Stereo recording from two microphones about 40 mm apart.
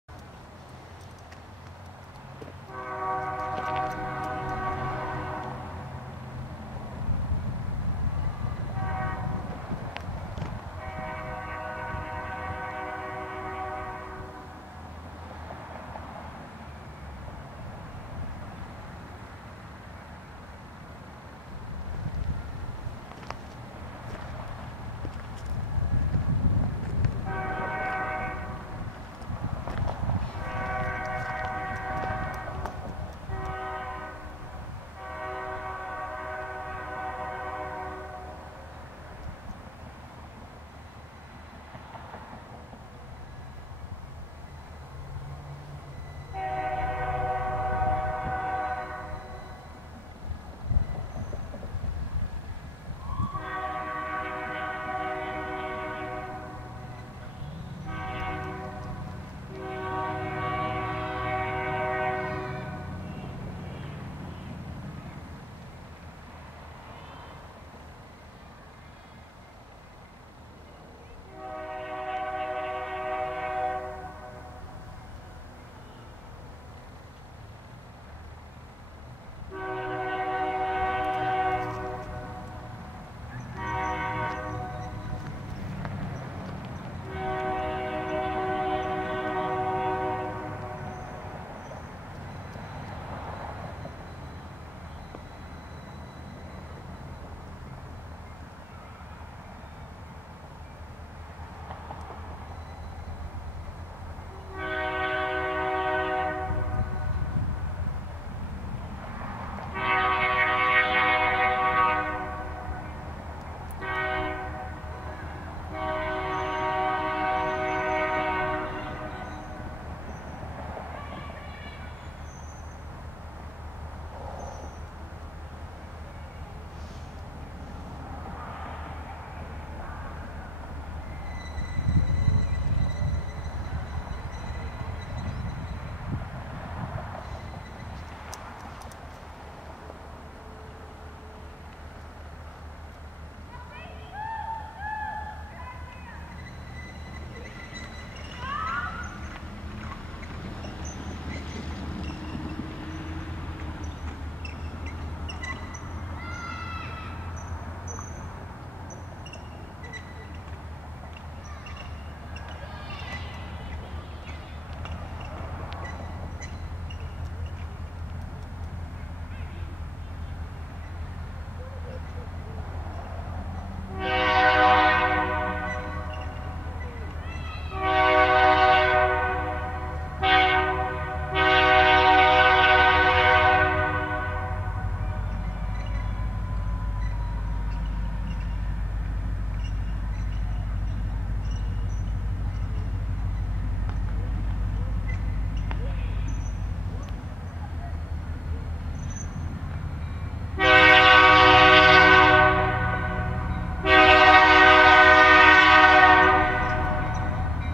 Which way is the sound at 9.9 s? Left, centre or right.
Centre.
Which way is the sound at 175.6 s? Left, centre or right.
Centre.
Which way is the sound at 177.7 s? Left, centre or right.
Centre.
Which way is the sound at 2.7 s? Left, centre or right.
Centre.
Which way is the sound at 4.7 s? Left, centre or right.
Centre.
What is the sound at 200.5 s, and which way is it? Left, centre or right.
Train, centre.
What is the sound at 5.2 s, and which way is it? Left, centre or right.
Music, centre.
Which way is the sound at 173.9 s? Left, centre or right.
Centre.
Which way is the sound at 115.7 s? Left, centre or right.
Centre.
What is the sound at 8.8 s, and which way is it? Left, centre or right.
Vehicle, centre.